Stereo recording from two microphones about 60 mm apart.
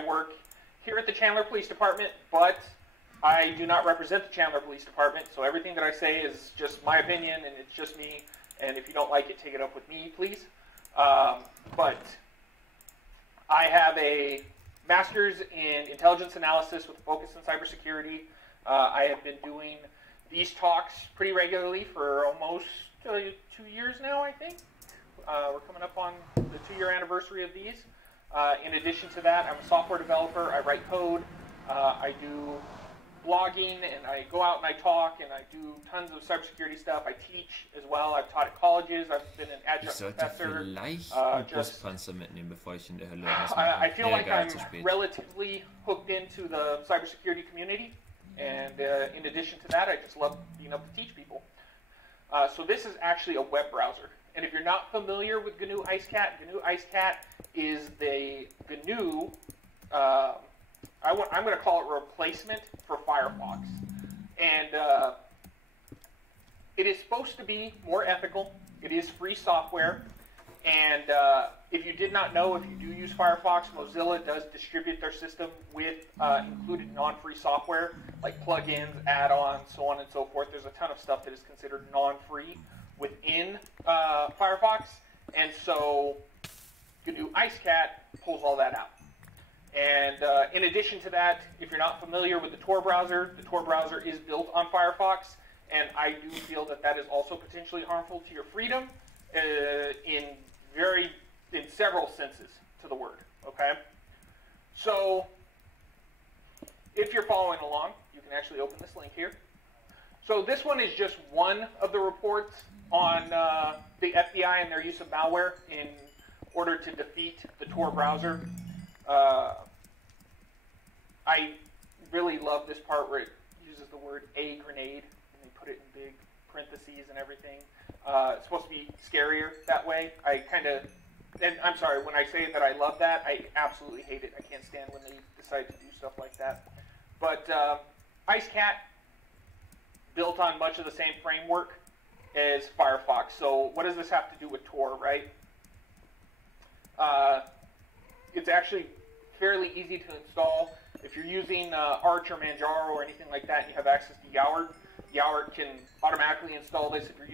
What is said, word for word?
work here at the Chandler Police Department, but I do not represent the Chandler Police Department, so everything that I say is just my opinion, and it's just me, and if you don't like it, take it up with me, please. Um, but I have a master's in intelligence analysis with a focus in cybersecurity. Uh, I have been doing these talks pretty regularly for almost uh, two years now, I think. Uh, we're coming up on the two-year anniversary of these. Uh, in addition to that, I'm a software developer. I write code. Uh, I do blogging, and I go out and I talk, and I do tons of cybersecurity stuff. I teach as well. I've taught at colleges. I've been an adjunct professor. Uh, just, mitnehmen, bevor ich in der Hölle I, I feel like I'm relatively hooked into the cybersecurity community, and uh, in addition to that, I just love being able to teach people. Uh, so this is actually a web browser. And if you're not familiar with G N U IceCat, G N U IceCat is the G N U, uh, I want, I'm going to call it a replacement for Firefox. And uh, it is supposed to be more ethical. It is free software. And uh, if you did not know, if you do use Firefox, Mozilla does distribute their system with uh, included non-free software, like plugins, add-ons, so on and so forth. There's a ton of stuff that is considered non-free within uh, Firefox. And so G N U IceCat pulls all that out. And uh, in addition to that, if you're not familiar with the Tor browser, the Tor browser is built on Firefox, and I do feel that that is also potentially harmful to your freedom uh, in very, in several senses to the word, okay? So if you're following along, you can actually open this link here. So this one is just one of the reports on uh, the F B I and their use of malware in order to defeat the Tor browser. Uh, I really love this part where it uses the word a grenade, and they put it in big parentheses and everything. Uh, it's supposed to be scarier that way. I kind of, and I'm sorry, when I say that I love that, I absolutely hate it. I can't stand when they decide to do stuff like that. But uh, IceCat built on much of the same framework as Firefox. So what does this have to do with Tor, right? Uh, it's actually fairly easy to install. If you're using uh, Arch or Manjaro or anything like that, and you have access to Yowert, Yowert can automatically install this. If you're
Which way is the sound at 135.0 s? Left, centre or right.
Right.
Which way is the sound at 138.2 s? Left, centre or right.
Right.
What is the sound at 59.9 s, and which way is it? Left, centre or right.
Speech, right.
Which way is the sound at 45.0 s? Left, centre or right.
Right.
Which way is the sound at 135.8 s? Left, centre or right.
Right.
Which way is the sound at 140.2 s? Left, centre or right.
Right.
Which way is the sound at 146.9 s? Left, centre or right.
Right.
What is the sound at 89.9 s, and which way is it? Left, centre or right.
Speech, right.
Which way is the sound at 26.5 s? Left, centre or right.
Right.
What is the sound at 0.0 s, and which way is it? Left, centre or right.
A man's voice, right.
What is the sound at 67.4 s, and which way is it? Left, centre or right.
Speech, right.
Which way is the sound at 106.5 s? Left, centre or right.
Right.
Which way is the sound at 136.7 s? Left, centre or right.
Right.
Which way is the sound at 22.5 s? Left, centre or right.
Right.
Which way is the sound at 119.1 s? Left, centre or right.
Right.